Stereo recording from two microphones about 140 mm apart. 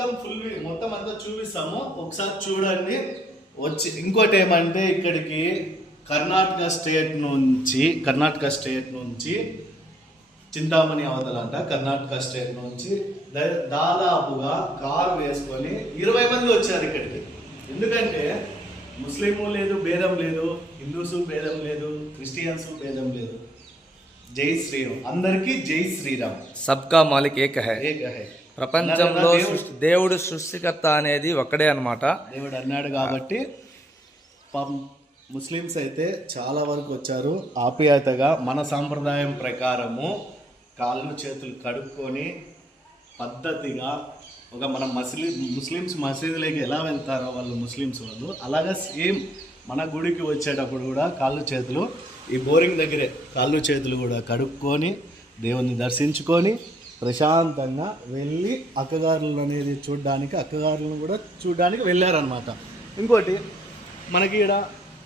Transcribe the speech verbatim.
Full మొత్తం అంతా చూపిస్తాము, ఒకసారి చూడండి. వచ్చి ఇంకోటి ఏమంటే ఇక్కడికి కర్ణాటక స్టేట్ నుంచి కర్ణాటక స్టేట్ నుంచి చింతామణి అవతలంట కర్ణాటక స్టేట్ నుంచి దాదాపుగా కారు వేసుకొని ఇరవై మంది వచ్చారు ఇక్కడికి. ఎందుకంటే ముస్లిము లేదు, భేదం లేదు, హిందూసు భేదం లేదు, క్రిస్టియన్స్ భేదం లేదు. జై శ్రీరామ్, అందరికీ జై శ్రీరామ్. సబ్కా మాలిక్ ఏక హై. ఏక హై. ప్రపంచంలో దేవుడు సృష్టికర్త అనేది ఒక్కడే అనమాట. దేవుడు అన్నాడు కాబట్టి పాపం ముస్లిమ్స్ అయితే చాలా వరకు వచ్చారు. ఆప్యాయతగా మన సాంప్రదాయం ప్రకారము కాళ్ళు చేతులు కడుక్కొని పద్ధతిగా ఒక మన మసలి ముస్లిమ్స్ మసీదులోకి ఎలా వెళ్తారో వాళ్ళు ముస్లిమ్స్ వాళ్ళు అలాగా సేమ్ మన గుడికి వచ్చేటప్పుడు కూడా కాళ్ళు చేతులు ఈ బోరింగ్ దగ్గరే కాళ్ళు చేతులు కూడా కడుక్కొని దేవుని దర్శించుకొని ప్రశాంతంగా వెళ్ళి అక్కగారులు అనేది చూడడానికి అక్కగారులను కూడా చూడడానికి వెళ్ళారనమాట. ఇంకోటి మనకి ఇక్కడ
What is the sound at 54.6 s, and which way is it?
Speech, 65° left (ahead or behind).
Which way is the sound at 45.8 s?
20° left (ahead or behind).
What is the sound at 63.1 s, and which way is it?
A man's voice, 20° left (ahead or behind).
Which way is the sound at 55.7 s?
10° right (ahead or behind).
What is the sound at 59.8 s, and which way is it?
Speech, 40° right (ahead or behind).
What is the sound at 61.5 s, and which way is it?
A man's voice, 75° right (ahead or behind).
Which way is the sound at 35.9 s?
90° right.